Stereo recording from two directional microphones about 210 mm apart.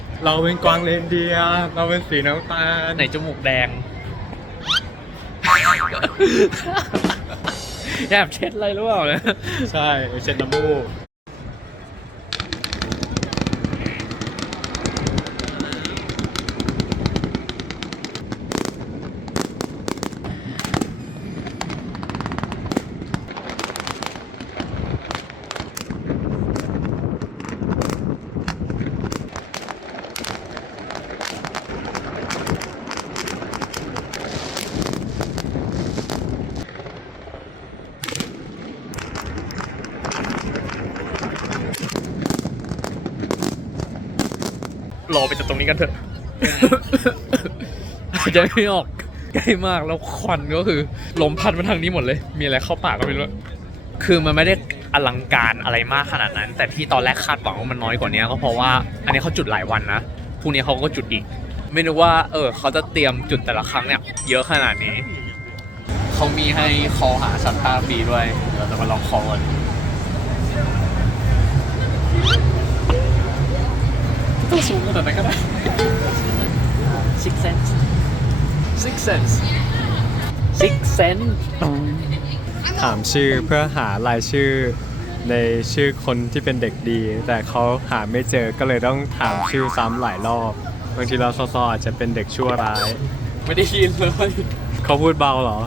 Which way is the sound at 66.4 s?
5° left (ahead or behind).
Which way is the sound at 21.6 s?
5° right (ahead or behind).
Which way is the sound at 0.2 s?
25° right (ahead or behind).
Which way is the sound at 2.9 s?
5° left (ahead or behind).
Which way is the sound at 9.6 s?
30° right (ahead or behind).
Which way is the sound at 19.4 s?
Centre (ahead or behind).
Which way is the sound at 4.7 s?
Centre (ahead or behind).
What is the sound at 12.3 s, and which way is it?
Machine gun, centre (ahead or behind).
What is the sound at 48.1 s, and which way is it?
A man's voice, 5° right (ahead or behind).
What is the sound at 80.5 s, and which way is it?
Speech, centre (ahead or behind).